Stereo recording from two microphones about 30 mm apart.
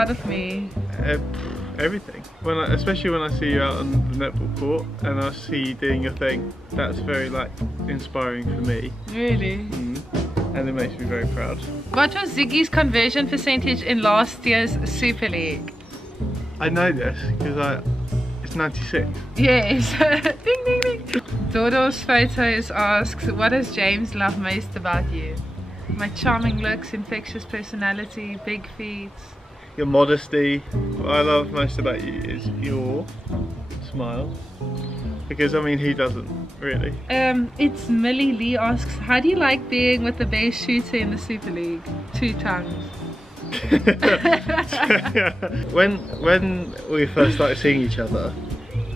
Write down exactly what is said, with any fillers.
Proud of me. Uh, everything. When I, especially when I see you out on the netball court and I see you doing your thing, that's very like inspiring for me. Really? Mm. And it makes me very proud. What was Ziggy's conversion percentage in last year's Super League? I know this because I it's ninety-six. Yes. Ding ding ding. Dodo's Photos asks, what does James love most about you? My charming looks, infectious personality, big feet. Your modesty. What I love most about you is your smile. Because I mean, who doesn't really? Um, it's Millie Lee asks, how do you like being with the best shooter in the Super League? Two tongues. when when we first started seeing each other,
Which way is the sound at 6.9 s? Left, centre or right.
Centre.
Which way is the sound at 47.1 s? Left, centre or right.
Centre.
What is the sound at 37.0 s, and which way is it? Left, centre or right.
Speech, centre.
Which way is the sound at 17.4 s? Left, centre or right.
Centre.